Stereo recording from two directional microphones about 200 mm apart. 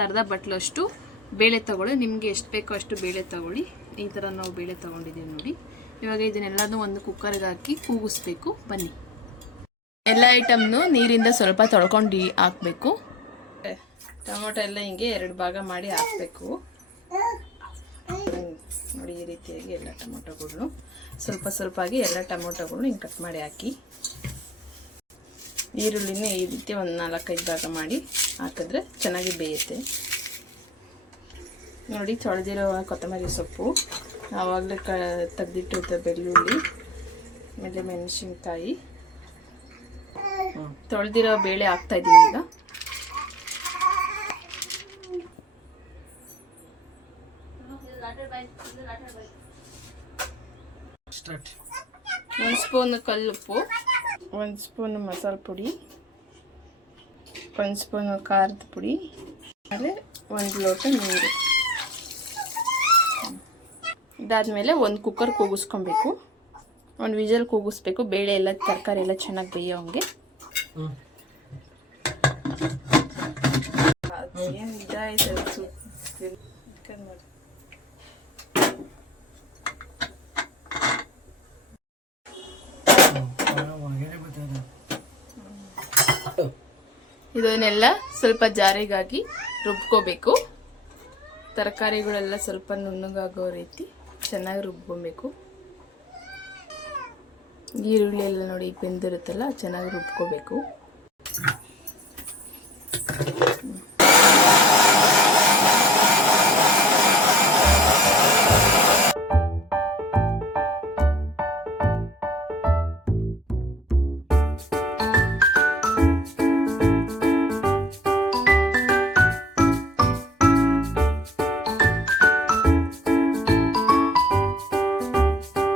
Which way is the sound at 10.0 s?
60° left (ahead or behind).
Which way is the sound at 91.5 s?
15° left (ahead or behind).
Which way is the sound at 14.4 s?
Centre (ahead or behind).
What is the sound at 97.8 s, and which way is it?
A woman's voice, 20° left (ahead or behind).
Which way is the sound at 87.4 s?
5° left (ahead or behind).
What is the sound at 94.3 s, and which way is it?
A woman's voice, 10° left (ahead or behind).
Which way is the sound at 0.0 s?
50° left (ahead or behind).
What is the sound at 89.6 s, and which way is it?
Speech, 20° left (ahead or behind).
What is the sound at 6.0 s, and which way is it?
A woman's voice, 50° left (ahead or behind).